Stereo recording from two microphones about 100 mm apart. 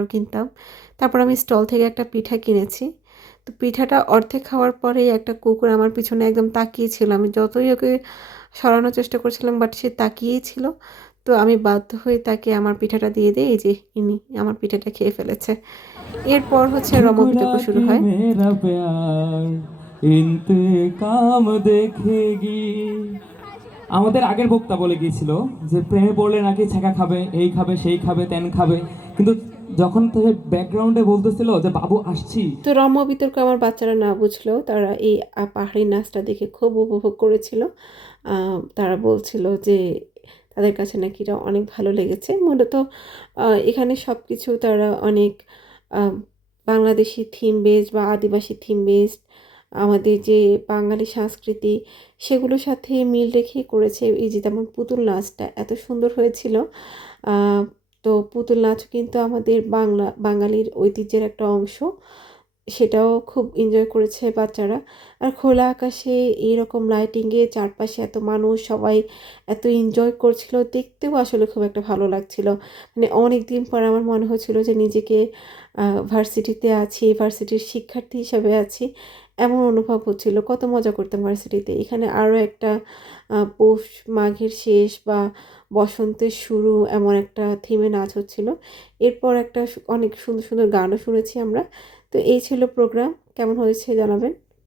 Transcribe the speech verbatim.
কিনতাম। তারপর আমি স্টল থেকে একটা পিঠা কিনেছি। তো পিঠাটা অর্ধেক খাওয়ার পরেই একটা কুকুর আমার পিছনে একদম তাকিয়ে ছিল। আমি যতই ওকে সরানোর চেষ্টা করছিলাম বাট সে তাকিয়েই ছিল। তো আমি বাধ্য হয়ে তাকে আমার পিঠাটা দিয়ে দিই। এই যে ইনি আমার পিঠাটা খেয়ে ফেলেছে। এরপর হচ্ছে রমক বিতর্ক শুরু হয়। আমাদের আগের বক্তা বলে গিয়েছিল যে প্রেমে পড়লে নাকি ছেঁকা খাবে, এই খাবে, সেই খাবে, তেন খাবে, কিন্তু যখন থেকে ব্যাকগ্রাউন্ডে বলতেছিল যে বাবু আসছি। তো রম্য বিতর্ক আমার বাচ্চারা না বুঝলেও তারা এই পাহাড়ি নাচটা দেখে খুব উপভোগ করেছিল। তারা বলছিল যে তাদের কাছে নাকি এটা অনেক ভালো লেগেছে। মূলত এখানে সব কিছু তারা অনেক বাংলাদেশি থিম বেসড বা আদিবাসী থিম বেসড, আমাদের যে বাঙালি সংস্কৃতি সেগুলোর সাথে মিল রেখেই করেছে। এই যে যেমন পুতুল নাচটা এত সুন্দর হয়েছিল। তো পুতুল নাচ কিন্তু আমাদের বাংলা বাঙালির ঐতিহ্যের একটা অংশ, সেটাও খুব এনজয় করেছে বাচ্চারা। আর খোলা আকাশে এইরকম লাইটিংয়ে চারপাশে এত মানুষ, সবাই এত এনজয় করছিল, দেখতেও আসলে খুব একটা ভালো লাগছিল। মানে অনেক দিন পর আমার মনে হচ্ছিল যে নিজেকে ভার্সিটিতে আছি, ভার্সিটির শিক্ষার্থী হিসাবে আছি, এমন অনুভব হচ্ছিল। কত মজা করতাম ভার্সিটিতে। এখানে আরও একটা পৌষ মাঘের শেষ বা বসন্তের শুরু এমন একটা থিমে নাচ হচ্ছিল। এরপর একটা অনেক সুন্দর সুন্দর গানও শুনেছি আমরা। তো এই ছিল প্রোগ্রাম, কেমন হয়েছে জানাবেন।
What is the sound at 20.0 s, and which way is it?
Mantra, 15° left (ahead or behind).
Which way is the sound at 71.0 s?
55° right (ahead or behind).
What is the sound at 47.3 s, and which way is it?
Speech, 55° right (ahead or behind).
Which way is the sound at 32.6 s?
60° right (ahead or behind).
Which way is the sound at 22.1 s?
20° left (ahead or behind).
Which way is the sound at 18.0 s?
15° left (ahead or behind).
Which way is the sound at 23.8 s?
15° left (ahead or behind).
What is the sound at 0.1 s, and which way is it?
Speech, 30° right (ahead or behind).